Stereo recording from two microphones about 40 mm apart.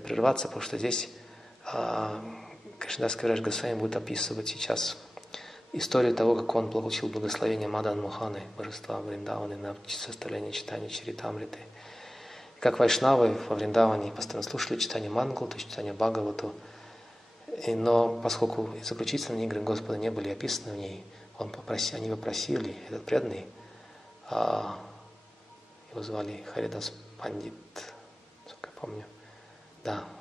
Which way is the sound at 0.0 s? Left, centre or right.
Centre.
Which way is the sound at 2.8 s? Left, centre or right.
Left.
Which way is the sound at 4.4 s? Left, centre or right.
Centre.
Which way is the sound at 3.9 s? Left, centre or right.
Centre.